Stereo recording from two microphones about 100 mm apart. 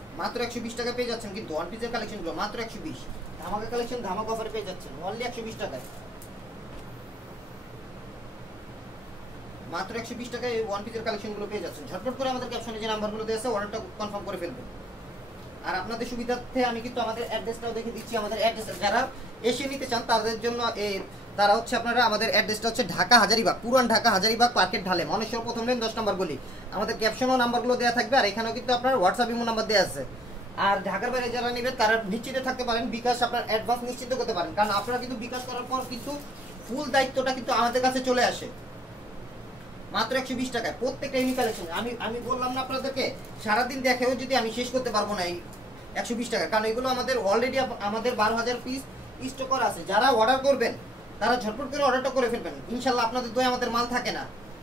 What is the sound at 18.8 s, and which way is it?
A woman's voice, 10° right (ahead or behind).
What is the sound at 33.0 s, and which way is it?
A woman's voice, 30° right (ahead or behind).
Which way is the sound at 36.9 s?
Centre (ahead or behind).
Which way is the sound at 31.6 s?
5° right (ahead or behind).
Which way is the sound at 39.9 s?
Centre (ahead or behind).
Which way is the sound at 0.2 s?
Centre (ahead or behind).